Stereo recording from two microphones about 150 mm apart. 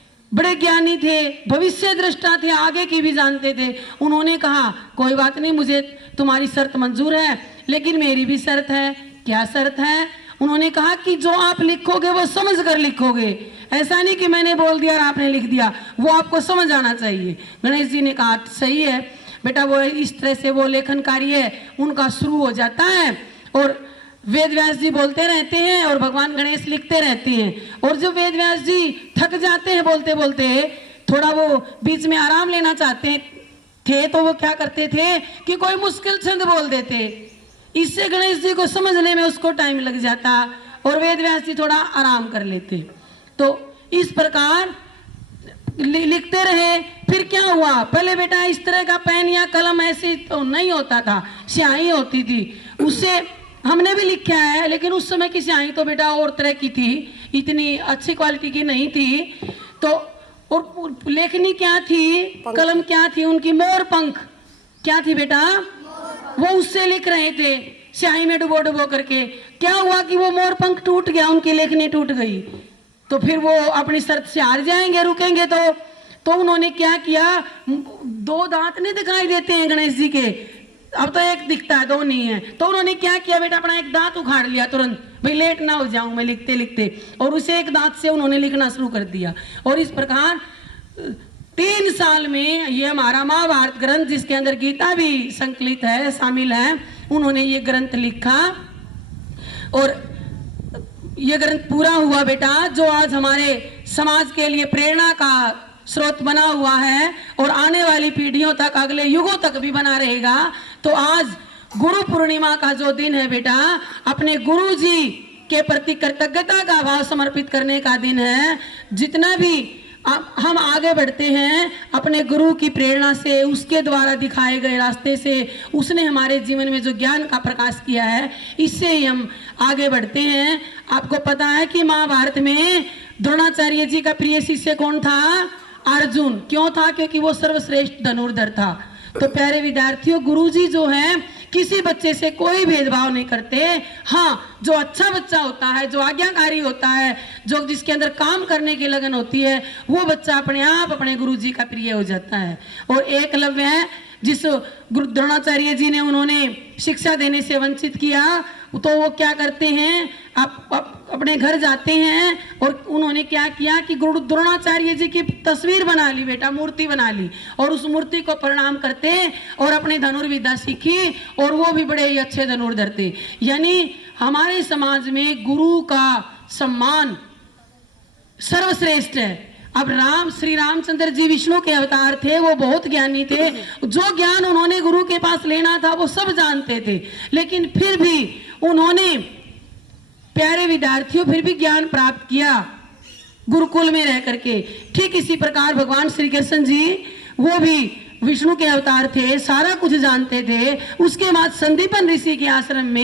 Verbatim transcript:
बड़े ज्ञानी थे, भविष्य दृष्टा थे, आगे की भी जानते थे। उन्होंने कहा कोई बात नहीं, मुझे तुम्हारी शर्त मंजूर है, लेकिन मेरी भी शर्त है। क्या शर्त है? उन्होंने कहा कि जो आप लिखोगे वो समझ कर लिखोगे, ऐसा नहीं कि मैंने बोल दिया और आपने लिख दिया, वो आपको समझ आना चाहिए। गणेश जी ने कहा सही है बेटा, वो इस तरह से वो लेखन कार्य है उनका शुरू हो जाता है और वेद व्यास जी बोलते रहते हैं और भगवान गणेश लिखते रहते हैं। और जब वेद व्यास जी थक जाते हैं बोलते बोलते, थोड़ा वो बीच में आराम लेना चाहते थे, तो वो क्या करते थे कि कोई मुश्किल छंद बोल देते। इससे गणेश जी को समझने में उसको टाइम लग जाता और वेद व्यास जी थोड़ा आराम कर लेते। तो इस प्रकार लिखते रहे। फिर क्या हुआ, पहले बेटा इस तरह का पेन या कलम ऐसे तो नहीं होता था, स्याही होती थी। उससे हमने भी लिखा है, लेकिन उस समय की स्याही तो बेटा और तरह की थी, इतनी अच्छी क्वालिटी की नहीं थी। तो और लेखनी क्या थी, कलम क्या थी उनकी, मोर पंख क्या थी बेटा, वो उससे लिख रहे थे स्याही में डुबो डुबो करके। क्या हुआ कि वो मोर पंख टूट गया, उनकी लेखनी टूट गई, तो फिर वो अपनी शर्त से हार जाएंगे, रुकेंगे। तो तो उन्होंने क्या किया, दो दांत नहीं दिखाई देते हैं गणेश जी के, अब तो एक दिखता है, दो नहीं है। तो उन्होंने क्या किया बेटा, अपना एक दांत उखाड़ लिया तुरंत, भाई लेट ना हो जाऊं मैं लिखते लिखते, और उसे एक दांत से उन्होंने लिखना शुरू कर दिया। और इस प्रकार तीन साल में ये हमारा महाभारत ग्रंथ, जिसके अंदर गीता भी संकलित है, शामिल है, उन्होंने ये ग्रंथ लिखा और ये ग्रंथ पूरा हुआ बेटा, जो आज हमारे समाज के लिए प्रेरणा का स्रोत बना हुआ है और आने वाली पीढ़ियों तक, अगले युगों तक भी बना रहेगा। तो आज गुरु पूर्णिमा का जो दिन है बेटा, अपने गुरु जी के प्रति कृतज्ञता का भाव समर्पित करने का दिन है। जितना भी हम आगे बढ़ते हैं अपने गुरु की प्रेरणा से, उसके द्वारा दिखाए गए रास्ते से, उसने हमारे जीवन में जो ज्ञान का प्रकाश किया है, इससे ही हम आगे बढ़ते हैं। आपको पता है कि महाभारत में द्रोणाचार्य जी का प्रिय शिष्य कौन था, अर्जुन। क्यों था? क्योंकि वो सर्वश्रेष्ठ धनुर्धर था। तो प्यारे विद्यार्थियों, गुरुजी जो है किसी बच्चे से कोई भेदभाव नहीं करते। हाँ, जो अच्छा बच्चा होता है, जो आज्ञाकारी होता है, जो जिसके अंदर काम करने की लगन होती है, वो बच्चा अपने आप अपने गुरुजी का प्रिय हो जाता है। और एकलव्य है, जिस गुरु द्रोणाचार्य जी ने उन्होंने शिक्षा देने से वंचित किया, तो वो क्या करते हैं, आप, आप अपने घर जाते हैं और उन्होंने क्या किया कि गुरु द्रोणाचार्य जी की तस्वीर बना ली बेटा, मूर्ति बना ली, और उस मूर्ति को प्रणाम करते और अपनी धनुर्विद्या सीखी, और वो भी बड़े ही अच्छे धनुर्धर थे। यानी हमारे समाज में गुरु का सम्मान सर्वश्रेष्ठ है। अब राम श्री रामचंद्र जी विष्णु के अवतार थे, वो बहुत ज्ञानी थे, जो ज्ञान उन्होंने गुरु के पास लेना था वो सब जानते थे, लेकिन फिर भी उन्होंने, प्यारे विद्यार्थियों, फिर भी ज्ञान प्राप्त किया गुरुकुल में रह करके। ठीक इसी प्रकार भगवान श्री कृष्ण जी, वो भी विष्णु के अवतार थे, सारा कुछ जानते थे। उसके बाद संदीपन ऋषि के आश्रम में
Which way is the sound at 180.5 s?
25° right (ahead or behind).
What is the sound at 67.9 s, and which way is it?
Speech, 25° right (ahead or behind).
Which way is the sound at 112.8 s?
25° right (ahead or behind).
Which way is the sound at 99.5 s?
30° right (ahead or behind).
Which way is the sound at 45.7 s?
30° right (ahead or behind).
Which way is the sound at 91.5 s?
25° right (ahead or behind).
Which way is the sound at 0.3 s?
25° right (ahead or behind).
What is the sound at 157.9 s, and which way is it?
A woman's voice, 25° right (ahead or behind).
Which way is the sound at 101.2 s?
25° right (ahead or behind).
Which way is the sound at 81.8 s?
20° right (ahead or behind).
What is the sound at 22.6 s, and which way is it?
A man's voice, 25° right (ahead or behind).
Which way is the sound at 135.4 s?
30° right (ahead or behind).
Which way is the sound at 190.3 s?
25° right (ahead or behind).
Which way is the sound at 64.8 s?
25° right (ahead or behind).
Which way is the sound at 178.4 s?
25° right (ahead or behind).